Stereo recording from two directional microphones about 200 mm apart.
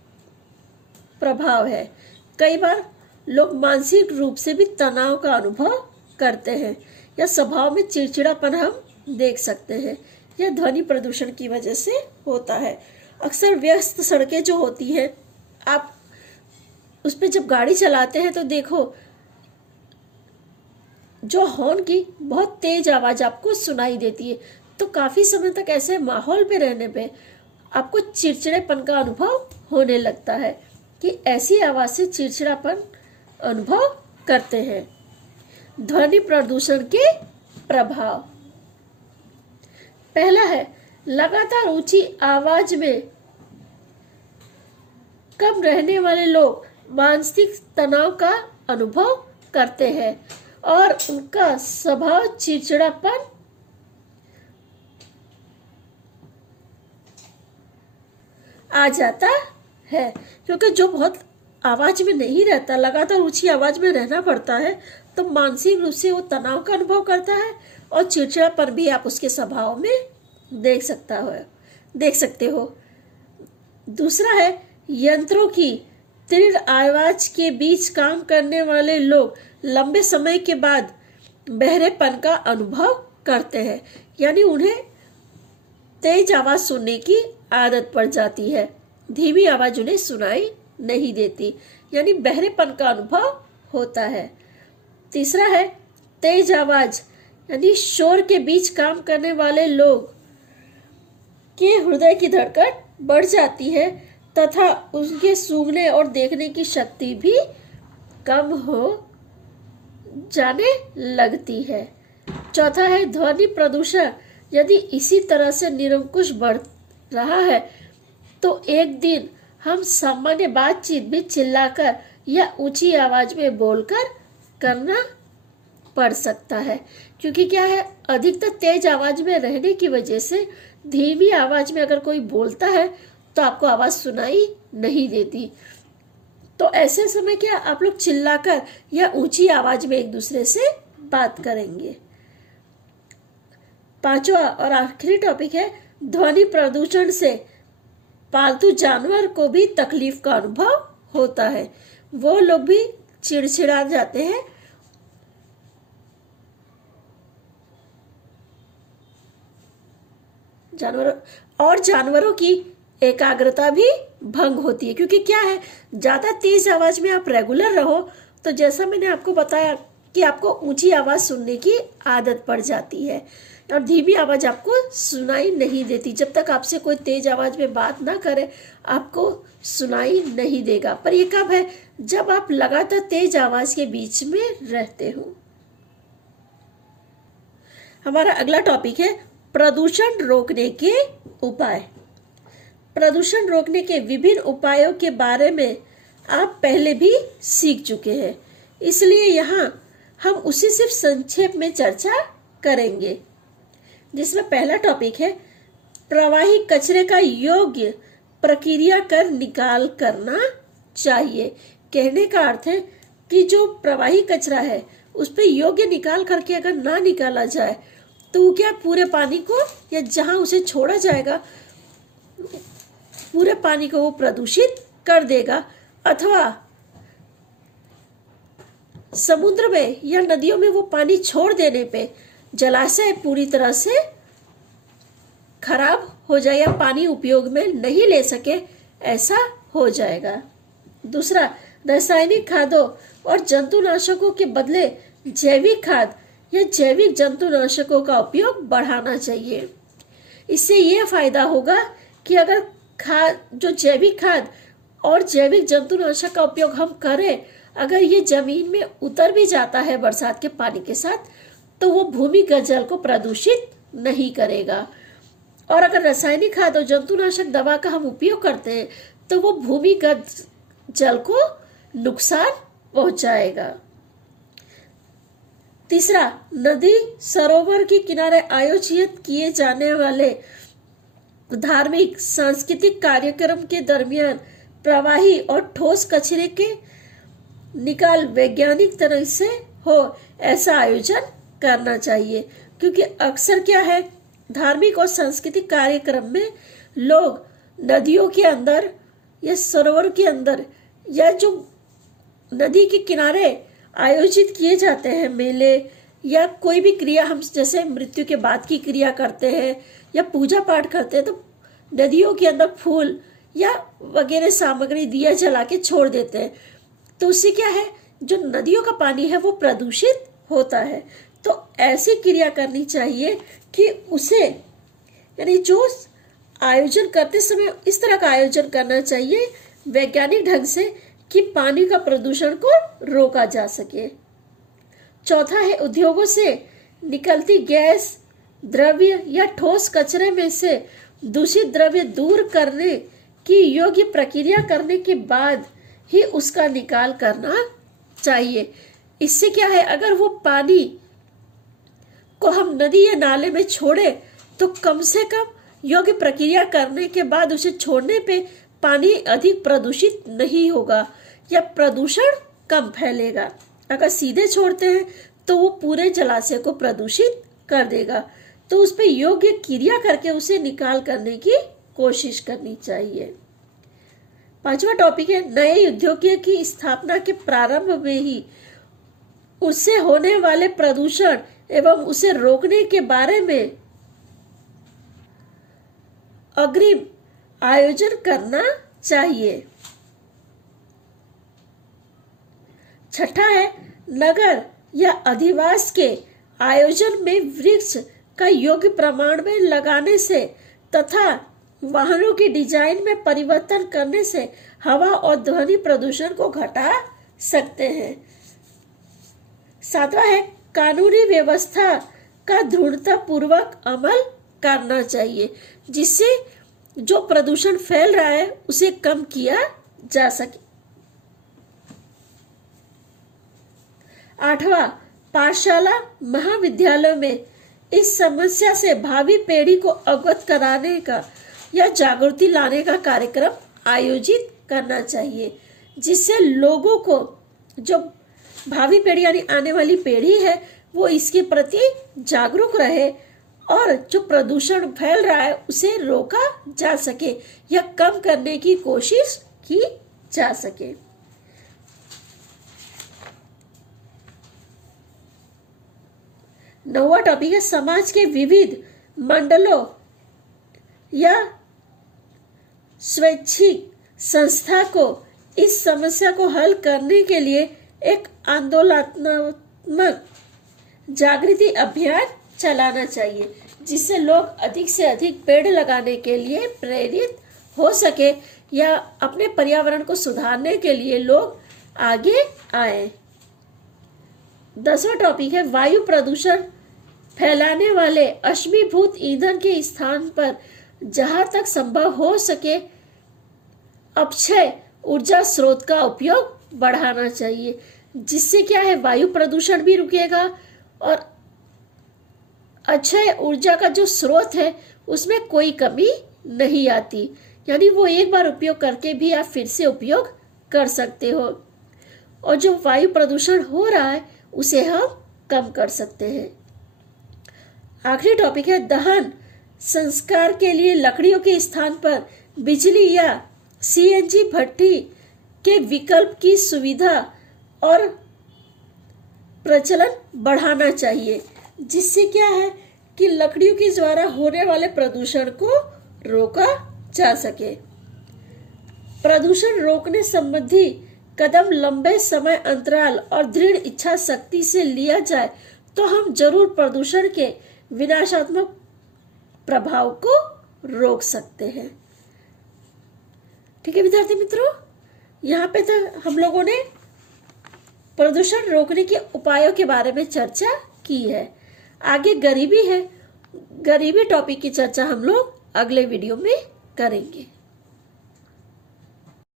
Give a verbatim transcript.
प्रभाव है। कई बार लोग मानसिक रूप से भी तनाव का अनुभव करते हैं या स्वभाव में चिड़चिड़ापन हम देख सकते हैं। यह ध्वनि प्रदूषण की वजह से होता है। अक्सर व्यस्त सड़कें जो होती हैं, आप उस पर जब गाड़ी चलाते हैं तो देखो जो हॉर्न की बहुत तेज आवाज़ आपको सुनाई देती है, तो काफ़ी समय तक ऐसे माहौल पे रहने पे आपको चिड़चिड़ेपन का अनुभव होने लगता है कि ऐसी आवाज़ से चिड़चिड़ापन अनुभव करते हैं। ध्वनि प्रदूषण के प्रभाव, पहला है लगातार ऊंची आवाज में कम रहने वाले लोग मानसिक तनाव का अनुभव करते हैं और उनका स्वभाव चिड़चिड़ापन आ जाता है, क्योंकि जो बहुत आवाज में नहीं रहता, लगातार ऊंची आवाज में रहना पड़ता है, तो मानसिक रूप से वो तनाव का अनुभव करता है और चिड़चिड़ापन भी आप उसके स्वभाव में देख सकता हो देख सकते हो। दूसरा है यंत्रों की तीव्र आवाज के बीच काम करने वाले लोग लंबे समय के बाद बहरेपन का अनुभव करते हैं, यानी उन्हें तेज आवाज सुनने की आदत पड़ जाती है, धीमी आवाज उन्हें सुनाई नहीं देती, यानी बहरेपन का अनुभव होता है। तीसरा है तेज आवाज यानी शोर के बीच काम करने वाले लोग के हृदय की धड़कन बढ़ जाती है तथा उनके सूंघने और देखने की शक्ति भी कम हो जाने लगती है। चौथा है ध्वनि प्रदूषण यदि इसी तरह से निरंकुश बढ़ रहा है तो एक दिन हम सामान्य बातचीत भी चिल्लाकर या ऊंची आवाज में बोलकर करना पड़ सकता है, क्योंकि क्या है अधिकतर तेज आवाज में रहने की वजह से धीमी आवाज में अगर कोई बोलता है तो आपको आवाज सुनाई नहीं देती, तो ऐसे समय क्या आप लोग चिल्लाकर या ऊंची आवाज में एक दूसरे से बात करेंगे। पांचवा और आखिरी टॉपिक है ध्वनि प्रदूषण से पालतू जानवर को भी तकलीफ का अनुभव होता है, वो लोग भी चिड़चिड़ा जाते हैं जानवरों और जानवरों की एकाग्रता भी भंग होती है, क्योंकि क्या है, ज़्यादा तेज आवाज़ में आप रेगुलर रहो तो जैसा मैंने आपको बताया कि आपको ऊंची आवाज़ सुनने की आदत पड़ जाती है और धीमी आवाज़ आपको सुनाई नहीं देती। जब तक आपसे कोई तेज आवाज़ में बात ना करे आपको सुनाई नहीं देगा। पर ये कब है, जब आप लगातार तेज आवाज़ के बीच में रहते हो। हमारा अगला टॉपिक है प्रदूषण रोकने के उपाय। प्रदूषण रोकने के विभिन्न उपायों के बारे में आप पहले भी सीख चुके हैं, इसलिए यहाँ हम उसी सिर्फ संक्षेप में चर्चा करेंगे। जिसमें पहला टॉपिक है प्रवाही कचरे का योग्य प्रक्रिया कर निकाल करना चाहिए। कहने का अर्थ है कि जो प्रवाही कचरा है उस पर योग्य निकाल करके अगर ना निकाला जाए तो क्या पूरे पानी को या जहां उसे छोड़ा जाएगा पूरे पानी को वो प्रदूषित कर देगा, अथवा समुद्र में या नदियों में वो पानी छोड़ देने पे जलाशय पूरी तरह से खराब हो जाए या पानी उपयोग में नहीं ले सके, ऐसा हो जाएगा। दूसरा, रासायनिक खादों और जंतुनाशकों के बदले जैविक खाद या जैविक जंतुनाशकों का उपयोग बढ़ाना चाहिए। इससे यह फायदा होगा कि अगर खाद जो जैविक खाद और जैविक जंतुनाशक का उपयोग हम करें, अगर ये जमीन में उतर भी जाता है बरसात के पानी के साथ तो वो भूमिगत जल को प्रदूषित नहीं करेगा। और अगर रासायनिक खाद और जंतुनाशक दवा का हम उपयोग करते हैं तो वो भूमिगत जल को नुकसान पहुंचाएगा। तीसरा, नदी सरोवर के किनारे आयोजित किए जाने वाले धार्मिक सांस्कृतिक कार्यक्रम के दरमियान प्रवाही और ठोस कचरे के निकाल वैज्ञानिक तरह से हो, ऐसा आयोजन करना चाहिए। क्योंकि अक्सर क्या है, धार्मिक और सांस्कृतिक कार्यक्रम में लोग नदियों के अंदर या सरोवर के अंदर या जो नदी के किनारे आयोजित किए जाते हैं मेले या कोई भी क्रिया, हम जैसे मृत्यु के बाद की क्रिया करते हैं या पूजा पाठ करते हैं तो नदियों के अंदर फूल या वगैरह सामग्री दिया जला के छोड़ देते हैं। तो उससे क्या है, जो नदियों का पानी है वो प्रदूषित होता है। तो ऐसी क्रिया करनी चाहिए कि उसे, यानी जो आयोजन करते समय इस तरह का आयोजन करना चाहिए वैज्ञानिक ढंग से कि पानी का प्रदूषण को रोका जा सके। चौथा है, उद्योगों से निकलती गैस, द्रव्य या ठोस कचरे में से दूषित द्रव्य दूर करने की योग्य प्रक्रिया करने के बाद ही उसका निकाल करना चाहिए। इससे क्या है, अगर वो पानी को हम नदी या नाले में छोड़े तो कम से कम योग्य प्रक्रिया करने के बाद उसे छोड़ने पे पानी अधिक प्रदूषित नहीं होगा या प्रदूषण कम फैलेगा। अगर सीधे छोड़ते हैं तो वो पूरे जलाशय को प्रदूषित कर देगा। तो उस पर योग्य क्रिया करके उसे निकाल करने की कोशिश करनी चाहिए। पांचवा टॉपिक है, नए उद्योग की स्थापना के प्रारंभ में ही उससे होने वाले प्रदूषण एवं उसे रोकने के बारे में अग्रिम आयोजन करना चाहिए। छठा है, नगर या अधिवास के आयोजन में वृक्ष का योग्य प्रमाण में लगाने से तथा वाहनों की डिजाइन में परिवर्तन करने से हवा और ध्वनि प्रदूषण को घटा सकते हैं। सातवां है, कानूनी व्यवस्था का दृढ़ता पूर्वक अमल करना चाहिए जिससे जो प्रदूषण फैल रहा है उसे कम किया जा सके। आठवां, पाठशाला महाविद्यालयों में इस समस्या से भावी पीढ़ी को अवगत कराने का या जागृति लाने का कार्यक्रम आयोजित करना चाहिए जिससे लोगों को, जो भावी पीढ़ी यानी आने वाली पीढ़ी है, वो इसके प्रति जागरूक रहे और जो प्रदूषण फैल रहा है उसे रोका जा सके या कम करने की कोशिश की जा सके। नौवां टॉपिक है, समाज के विविध मंडलों या स्वैच्छिक संस्था को इस समस्या को हल करने के लिए एक आंदोलनात्मक जागृति अभियान चलाना चाहिए जिससे लोग अधिक से अधिक पेड़ लगाने के लिए प्रेरित हो सके या अपने पर्यावरण को सुधारने के लिए लोग आगे आए। दसवां टॉपिक है, वायु प्रदूषण फैलाने वाले अश्मीभूत ईंधन के स्थान पर जहां तक संभव हो सके अक्षय ऊर्जा स्रोत का उपयोग बढ़ाना चाहिए जिससे क्या है, वायु प्रदूषण भी रुकेगा और अक्षय ऊर्जा का जो स्रोत है उसमें कोई कमी नहीं आती, यानी वो एक बार उपयोग करके भी आप फिर से उपयोग कर सकते हो और जो वायु प्रदूषण हो रहा है उसे हम कम कर सकते हैं। आखिरी टॉपिक है, दहन संस्कार के लिए लकड़ियों के स्थान पर बिजली या सीएनजी भट्टी के विकल्प की सुविधा और प्रचलन बढ़ाना चाहिए जिससे क्या है कि लकड़ियों के द्वारा होने वाले प्रदूषण को रोका जा सके। प्रदूषण रोकने संबंधी कदम लंबे समय अंतराल और दृढ़ इच्छा शक्ति से लिया जाए तो हम जरूर प्रदूषण के विनाशात्मक प्रभाव को रोक सकते हैं। ठीक है विद्यार्थी मित्रों, यहाँ पे तो हम लोगों ने प्रदूषण रोकने के उपायों के बारे में चर्चा की है। आगे गरीबी है, गरीबी टॉपिक की चर्चा हम लोग अगले वीडियो में करेंगे।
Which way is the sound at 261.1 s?
45° right (ahead or behind).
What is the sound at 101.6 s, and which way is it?
A woman's voice, 55° right (ahead or behind).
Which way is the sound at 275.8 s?
45° right (ahead or behind).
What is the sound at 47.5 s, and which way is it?
A woman's voice, 50° right (ahead or behind).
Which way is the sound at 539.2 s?
45° right (ahead or behind).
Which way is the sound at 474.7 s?
45° right (ahead or behind).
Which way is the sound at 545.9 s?
45° right (ahead or behind).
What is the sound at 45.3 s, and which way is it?
A woman's voice, 45° right (ahead or behind).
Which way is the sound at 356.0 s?
45° right (ahead or behind).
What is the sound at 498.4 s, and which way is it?
A woman's voice, 45° right (ahead or behind).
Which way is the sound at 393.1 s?
45° right (ahead or behind).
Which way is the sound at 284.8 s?
45° right (ahead or behind).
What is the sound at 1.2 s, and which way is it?
A woman's voice, 45° right (ahead or behind).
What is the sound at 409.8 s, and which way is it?
A woman's voice, 45° right (ahead or behind).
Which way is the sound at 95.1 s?
45° right (ahead or behind).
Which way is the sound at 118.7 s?
50° right (ahead or behind).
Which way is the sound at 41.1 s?
50° right (ahead or behind).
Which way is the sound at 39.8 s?
50° right (ahead or behind).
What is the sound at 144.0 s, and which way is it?
A woman's voice, 45° right (ahead or behind).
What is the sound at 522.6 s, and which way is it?
A woman's voice, 45° right (ahead or behind).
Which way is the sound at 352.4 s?
45° right (ahead or behind).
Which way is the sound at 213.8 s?
45° right (ahead or behind).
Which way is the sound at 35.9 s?
50° right (ahead or behind).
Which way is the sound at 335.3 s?
45° right (ahead or behind).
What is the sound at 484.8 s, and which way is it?
A woman's voice, 45° right (ahead or behind).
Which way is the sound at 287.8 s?
50° right (ahead or behind).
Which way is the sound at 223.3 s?
45° right (ahead or behind).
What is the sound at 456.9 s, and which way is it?
A woman's voice, 45° right (ahead or behind).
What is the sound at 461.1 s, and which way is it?
A woman's voice, 45° right (ahead or behind).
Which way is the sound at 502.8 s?
45° right (ahead or behind).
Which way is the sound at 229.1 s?
45° right (ahead or behind).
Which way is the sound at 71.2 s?
45° right (ahead or behind).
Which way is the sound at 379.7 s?
45° right (ahead or behind).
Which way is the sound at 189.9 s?
50° right (ahead or behind).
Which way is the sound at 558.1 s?
45° right (ahead or behind).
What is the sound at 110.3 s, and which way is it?
A woman's voice, 45° right (ahead or behind).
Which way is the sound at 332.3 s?
45° right (ahead or behind).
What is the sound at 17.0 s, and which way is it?
Speech, 45° right (ahead or behind).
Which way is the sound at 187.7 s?
50° right (ahead or behind).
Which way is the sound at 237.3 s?
45° right (ahead or behind).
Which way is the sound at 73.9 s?
45° right (ahead or behind).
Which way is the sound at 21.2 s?
45° right (ahead or behind).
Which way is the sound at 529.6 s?
45° right (ahead or behind).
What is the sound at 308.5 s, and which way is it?
A woman's voice, 45° right (ahead or behind).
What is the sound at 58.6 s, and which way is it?
A woman's voice, 45° right (ahead or behind).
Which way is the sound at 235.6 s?
45° right (ahead or behind).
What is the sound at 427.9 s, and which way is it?
A woman's voice, 45° right (ahead or behind).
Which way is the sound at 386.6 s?
45° right (ahead or behind).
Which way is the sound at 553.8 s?
45° right (ahead or behind).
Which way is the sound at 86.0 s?
45° right (ahead or behind).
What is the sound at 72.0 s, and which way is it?
A woman's voice, 45° right (ahead or behind).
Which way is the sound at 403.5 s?
45° right (ahead or behind).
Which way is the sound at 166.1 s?
45° right (ahead or behind).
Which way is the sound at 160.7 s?
45° right (ahead or behind).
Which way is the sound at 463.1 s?
45° right (ahead or behind).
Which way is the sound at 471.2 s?
45° right (ahead or behind).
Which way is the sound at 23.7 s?
45° right (ahead or behind).